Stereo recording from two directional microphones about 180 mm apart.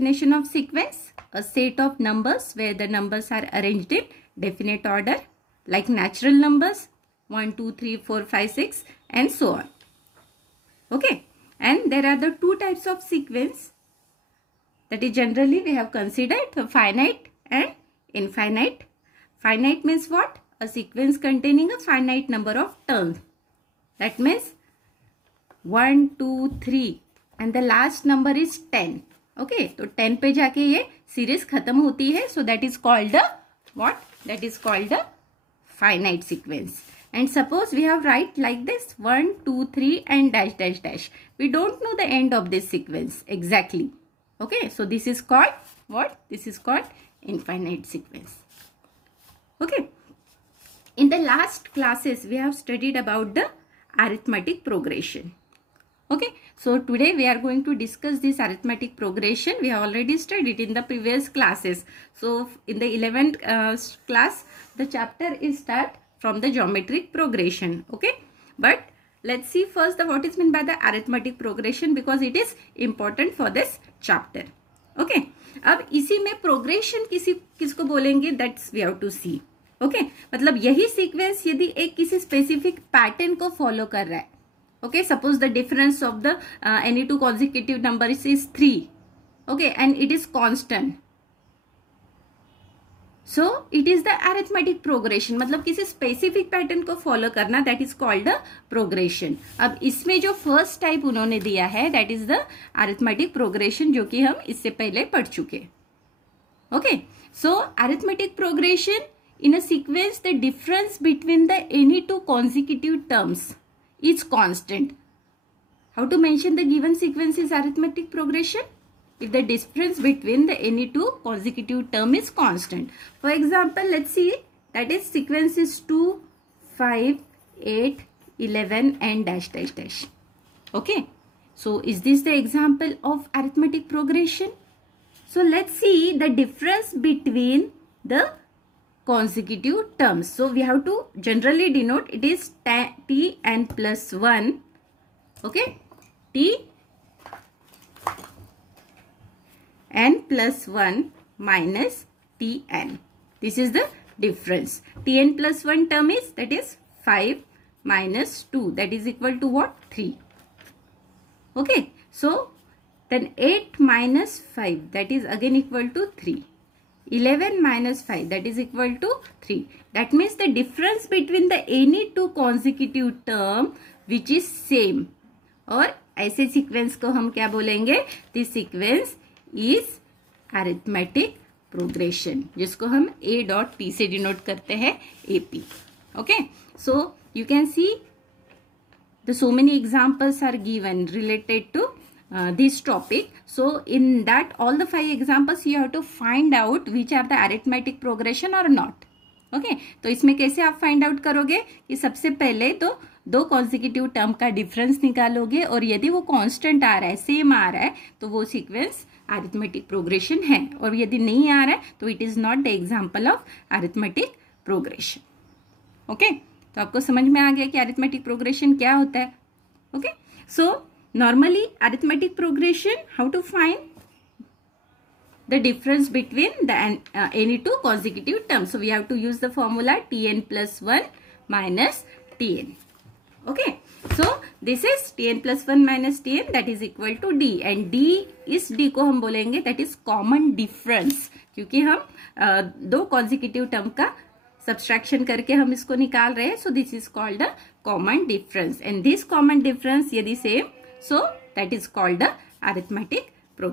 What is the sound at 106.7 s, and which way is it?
A woman's voice, 60° left (ahead or behind).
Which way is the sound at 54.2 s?
50° left (ahead or behind).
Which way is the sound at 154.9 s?
60° left (ahead or behind).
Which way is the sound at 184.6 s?
55° left (ahead or behind).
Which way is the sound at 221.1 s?
85° left.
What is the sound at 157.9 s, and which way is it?
A woman's voice, 65° left (ahead or behind).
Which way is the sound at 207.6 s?
70° left (ahead or behind).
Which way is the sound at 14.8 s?
65° left (ahead or behind).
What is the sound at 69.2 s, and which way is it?
A woman's voice, 70° left (ahead or behind).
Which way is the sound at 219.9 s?
70° left (ahead or behind).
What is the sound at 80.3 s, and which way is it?
A woman's voice, 65° left (ahead or behind).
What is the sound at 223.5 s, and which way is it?
Speech, 75° left (ahead or behind).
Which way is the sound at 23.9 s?
60° left (ahead or behind).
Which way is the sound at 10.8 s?
65° left (ahead or behind).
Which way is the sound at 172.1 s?
65° left (ahead or behind).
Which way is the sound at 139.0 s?
60° left (ahead or behind).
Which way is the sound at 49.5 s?
65° left (ahead or behind).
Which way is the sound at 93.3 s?
65° left (ahead or behind).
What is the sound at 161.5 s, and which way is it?
A woman's voice, 60° left (ahead or behind).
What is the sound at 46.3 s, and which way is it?
Speech, 55° left (ahead or behind).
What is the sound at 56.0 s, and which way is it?
Speech, 60° left (ahead or behind).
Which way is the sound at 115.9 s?
60° left (ahead or behind).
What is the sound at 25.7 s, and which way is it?
A woman's voice, 60° left (ahead or behind).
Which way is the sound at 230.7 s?
60° left (ahead or behind).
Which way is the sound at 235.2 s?
60° left (ahead or behind).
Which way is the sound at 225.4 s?
65° left (ahead or behind).